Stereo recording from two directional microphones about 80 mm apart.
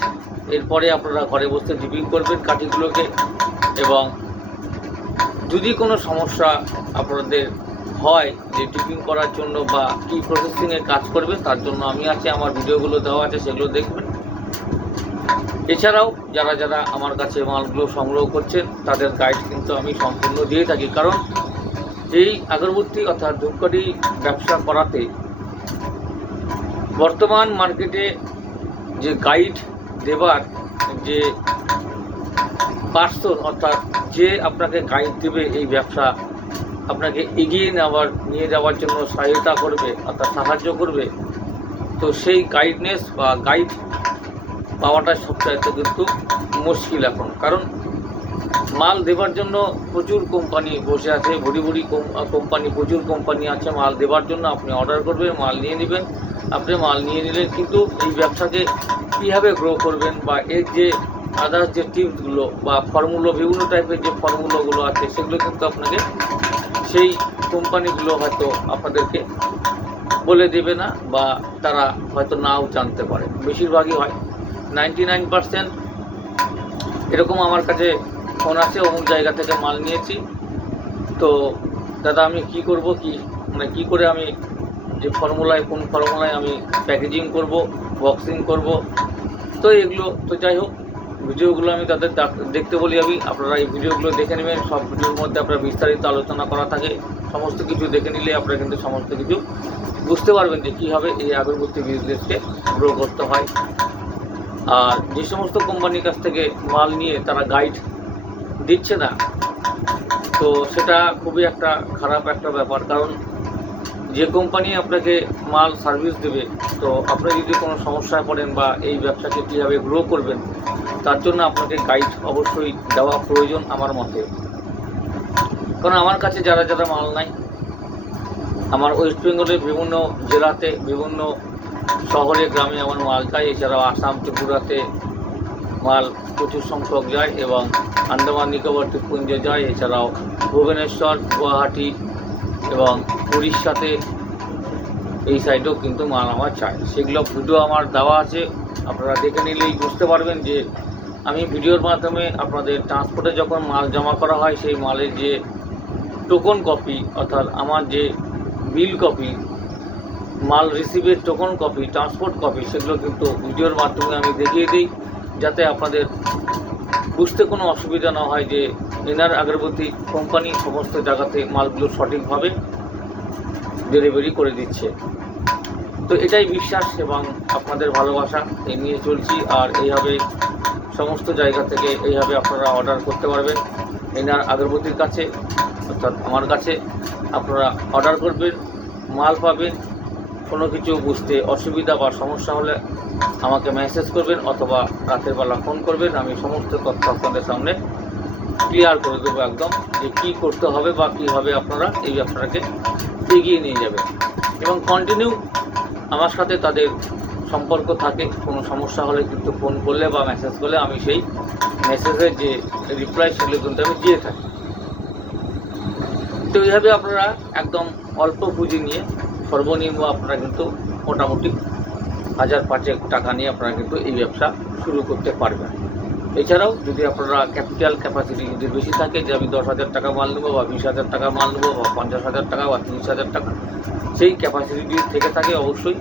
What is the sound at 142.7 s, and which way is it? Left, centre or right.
Speech, centre.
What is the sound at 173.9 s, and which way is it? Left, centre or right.
Speech, centre.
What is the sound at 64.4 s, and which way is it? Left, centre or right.
Speech, centre.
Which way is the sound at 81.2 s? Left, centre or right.
Centre.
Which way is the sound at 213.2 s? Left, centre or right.
Centre.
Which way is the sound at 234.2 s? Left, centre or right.
Left.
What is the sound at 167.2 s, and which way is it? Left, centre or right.
Speech, centre.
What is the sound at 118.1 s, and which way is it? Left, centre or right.
A man's voice, left.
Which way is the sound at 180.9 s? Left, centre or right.
Centre.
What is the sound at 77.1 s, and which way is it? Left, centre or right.
A man's voice, centre.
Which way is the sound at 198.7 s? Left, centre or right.
Centre.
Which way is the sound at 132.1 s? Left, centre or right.
Centre.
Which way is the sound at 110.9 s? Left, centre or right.
Centre.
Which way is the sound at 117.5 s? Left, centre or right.
Left.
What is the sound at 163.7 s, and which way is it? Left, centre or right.
Speech, centre.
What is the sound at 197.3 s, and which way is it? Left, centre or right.
Speech, centre.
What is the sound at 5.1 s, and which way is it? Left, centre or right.
Speech, centre.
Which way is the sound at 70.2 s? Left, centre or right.
Centre.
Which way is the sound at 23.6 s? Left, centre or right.
Centre.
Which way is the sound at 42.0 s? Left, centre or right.
Centre.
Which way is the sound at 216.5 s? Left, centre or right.
Centre.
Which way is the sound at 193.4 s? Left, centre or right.
Centre.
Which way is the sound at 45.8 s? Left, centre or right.
Centre.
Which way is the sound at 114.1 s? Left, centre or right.
Centre.